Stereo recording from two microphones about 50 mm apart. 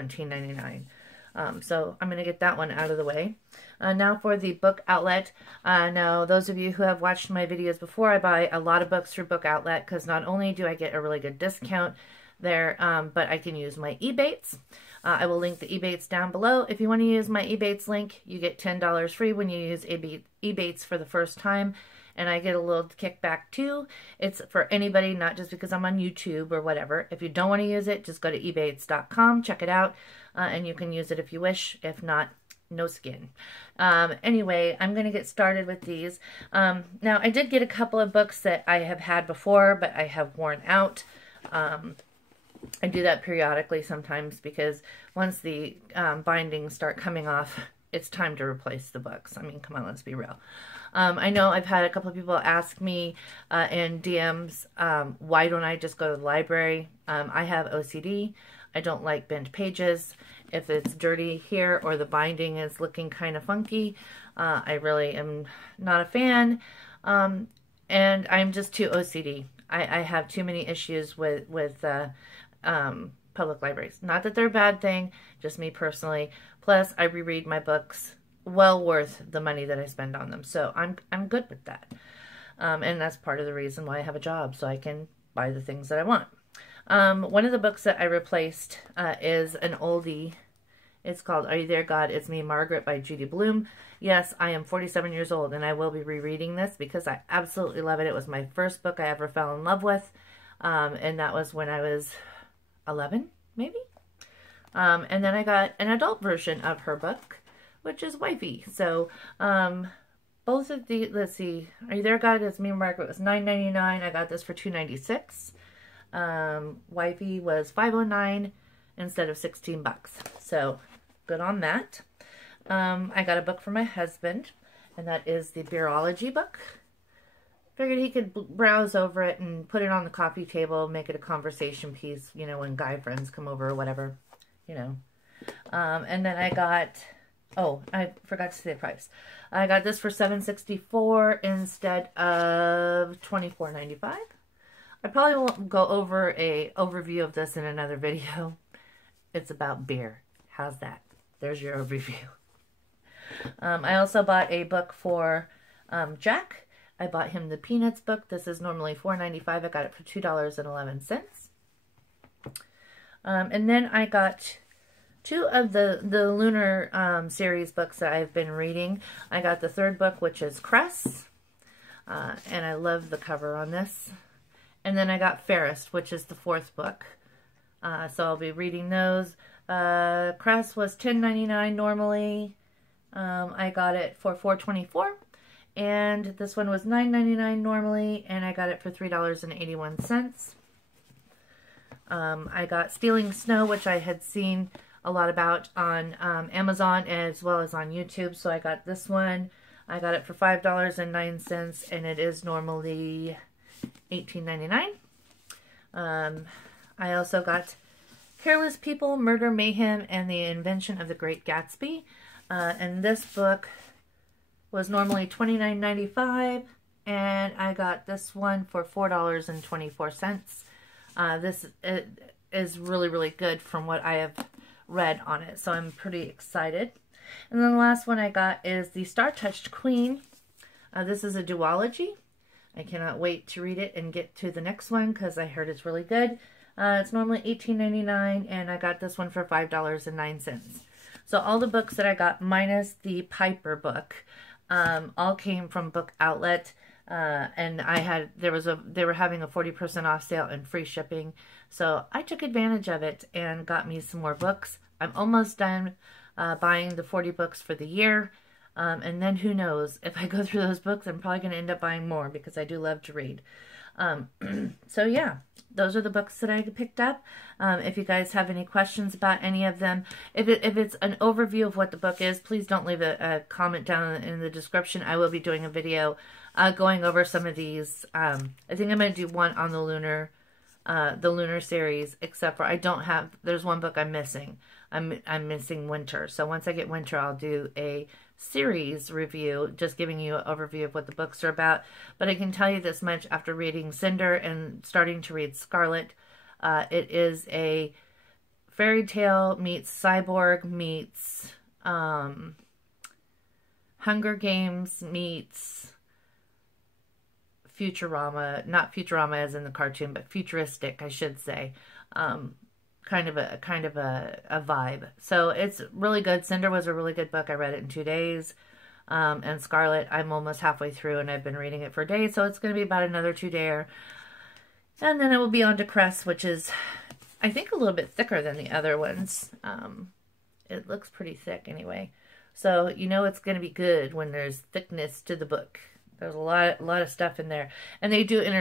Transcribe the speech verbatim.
seventeen ninety-nine. Um, so I'm going to get that one out of the way. Uh, now for the book outlet. Uh, now those of you who have watched my videos before, I buy a lot of books through Book Outlet because not only do I get a really good discount there, um, but I can use my Ebates. Uh, I will link the Ebates down below. If you want to use my Ebates link, you get ten dollars free when you use Ebates for the first time. And I get a little kickback too. It's for anybody, not just because I'm on YouTube or whatever. If you don't want to use it, just go to ebates dot com, check it out, uh, and you can use it if you wish. If not, no skin. Um, anyway, I'm going to get started with these. Um, now, I did get a couple of books that I have had before, but I have worn out. Um, I do that periodically sometimes because once the um, bindings start coming off, it's time to replace the books. I mean, come on, let's be real. Um, I know I've had a couple of people ask me uh, in D Ms, um, why don't I just go to the library? Um, I have O C D. I don't like bent pages. If it's dirty here or the binding is looking kind of funky, uh, I really am not a fan. Um, and I'm just too O C D. I, I have too many issues with, with uh, um, public libraries. Not that they're a bad thing, just me personally. Plus, I reread my books. Well worth the money that I spend on them. So I'm I'm good with that. Um, and that's part of the reason why I have a job, so I can buy the things that I want. Um, one of the books that I replaced uh, is an oldie. It's called Are You There, God? It's Me, Margaret by Judy Blume. Yes, I am forty-seven years old, and I will be rereading this because I absolutely love it. It was my first book I ever fell in love with, um, and that was when I was eleven, maybe? Um, and then I got an adult version of her book, which is Wifey. So, um, both of the, let's see, Are You There, God? It's Me, Margaret was nine ninety-nine. I got this for two ninety-six. Um, Wifey was five oh nine instead of sixteen bucks. So, good on that. Um, I got a book for my husband, and that is the Beerology book. Figured he could browse over it and put it on the coffee table, make it a conversation piece, you know, when guy friends come over or whatever, you know. Um, and then I got... Oh, I forgot to say the price. I got this for seven sixty-four instead of twenty-four ninety-five. I probably won't go over a overview of this in another video. It's about beer. How's that? There's your overview. Um, I also bought a book for um, Jack. I bought him the Peanuts book. This is normally four ninety-five. I got it for two dollars and eleven cents. Um, and then I got two of the, the Lunar um, series books that I've been reading. I got the third book, which is Cress. Uh, and I love the cover on this. And then I got Fairest, which is the fourth book. Uh, so I'll be reading those. Uh, Crest was ten ninety-nine normally. Um, I got it for four twenty-four. And this one was nine ninety-nine normally, and I got it for three dollars and eighty-one cents. Um, I got Stealing Snow, which I had seen a lot about on um, Amazon as well as on YouTube. So I got this one. I got it for five dollars and nine cents, and it is normally eighteen ninety-nine. Um, I also got Careless People, Murder, Mayhem, and the Invention of the Great Gatsby. Uh, and this book was normally twenty-nine ninety-five, and I got this one for four dollars and twenty-four cents. Uh, this it, is really, really good from what I have read on it, so I'm pretty excited. And then the last one I got is The Star-Touched Queen. Uh, this is a duology. I cannot wait to read it and get to the next one because I heard it's really good. Uh, it's normally eighteen ninety-nine, and I got this one for five dollars and nine cents. So all the books that I got, minus the Piper book, um, all came from Book Outlet. Uh, and I had, there was a, they were having a forty percent off sale and free shipping. So I took advantage of it and got me some more books. I'm almost done uh, buying the forty books for the year. Um, and then who knows, if I go through those books, I'm probably going to end up buying more because I do love to read. Um, so yeah, those are the books that I picked up. Um, if you guys have any questions about any of them, if, it, if it's an overview of what the book is, please don't leave a, a comment down in the description. I will be doing a video uh, going over some of these. Um, I think I'm going to do one on the Lunar, uh, the Lunar series, except for I don't have, there's one book I'm missing. I'm, I'm missing Winter. So once I get Winter, I'll do a series review, just giving you an overview of what the books are about. But I can tell you this much, after reading Cinder and starting to read Scarlet, uh, it is a fairy tale meets cyborg meets um, Hunger Games meets Futurama, not Futurama as in the cartoon, but futuristic, I should say. Um, kind of a kind of a, a vibe. So it's really good. Cinder was a really good book. I read it in two days. Um, and Scarlet, I'm almost halfway through, and I've been reading it for days, so it's going to be about another two-dayer. And then it will be on to Crest, which is, I think, a little bit thicker than the other ones. Um, it looks pretty thick anyway. So you know it's going to be good when there's thickness to the book. There's a lot, a lot of stuff in there. And they do inter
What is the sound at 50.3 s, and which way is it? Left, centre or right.
Speech, right.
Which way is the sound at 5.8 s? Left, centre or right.
Right.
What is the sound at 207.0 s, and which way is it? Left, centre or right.
Speech, right.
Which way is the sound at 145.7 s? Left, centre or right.
Right.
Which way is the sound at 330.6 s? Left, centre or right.
Right.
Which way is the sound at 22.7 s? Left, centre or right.
Right.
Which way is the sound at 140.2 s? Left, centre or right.
Right.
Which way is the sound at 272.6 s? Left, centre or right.
Right.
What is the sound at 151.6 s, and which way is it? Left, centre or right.
Speech, centre.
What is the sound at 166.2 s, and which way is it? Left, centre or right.
Speech, right.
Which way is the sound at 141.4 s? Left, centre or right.
Right.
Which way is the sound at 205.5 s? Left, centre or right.
Right.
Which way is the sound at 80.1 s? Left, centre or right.
Centre.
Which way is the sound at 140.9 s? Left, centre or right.
Right.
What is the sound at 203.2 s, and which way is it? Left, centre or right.
Speech, right.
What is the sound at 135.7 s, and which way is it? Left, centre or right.
Speech, centre.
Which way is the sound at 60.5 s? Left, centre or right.
Right.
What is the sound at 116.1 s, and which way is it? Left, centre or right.
Speech, centre.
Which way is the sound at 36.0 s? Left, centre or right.
Centre.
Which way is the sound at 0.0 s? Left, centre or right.
Right.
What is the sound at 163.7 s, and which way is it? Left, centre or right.
Speech, right.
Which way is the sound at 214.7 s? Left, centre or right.
Right.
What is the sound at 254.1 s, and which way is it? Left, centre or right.
Speech, right.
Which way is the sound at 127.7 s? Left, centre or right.
Right.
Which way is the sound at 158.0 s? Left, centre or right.
Right.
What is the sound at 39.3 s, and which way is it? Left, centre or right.
A woman's voice, centre.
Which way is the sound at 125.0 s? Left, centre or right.
Right.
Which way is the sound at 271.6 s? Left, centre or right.
Centre.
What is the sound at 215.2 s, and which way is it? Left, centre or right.
Speech, right.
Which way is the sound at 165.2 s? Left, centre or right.
Right.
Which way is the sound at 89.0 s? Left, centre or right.
Right.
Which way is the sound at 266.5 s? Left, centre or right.
Right.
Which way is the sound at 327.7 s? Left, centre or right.
Right.